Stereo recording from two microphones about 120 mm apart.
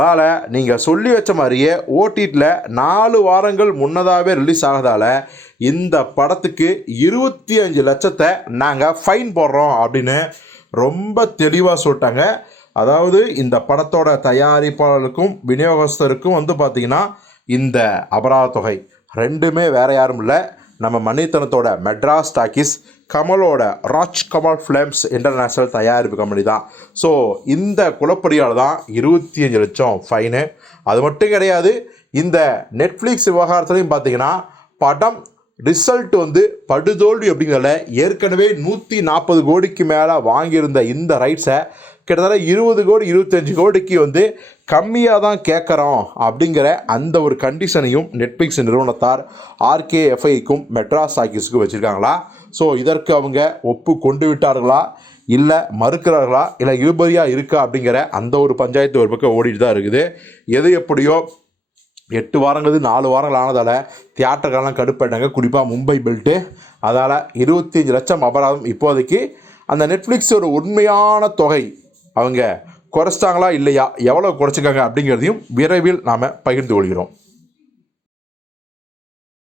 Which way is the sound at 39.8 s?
20° right (ahead or behind).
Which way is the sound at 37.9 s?
30° left (ahead or behind).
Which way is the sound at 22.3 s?
5° right (ahead or behind).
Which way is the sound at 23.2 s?
25° left (ahead or behind).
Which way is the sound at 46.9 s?
45° right (ahead or behind).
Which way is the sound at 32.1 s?
35° right (ahead or behind).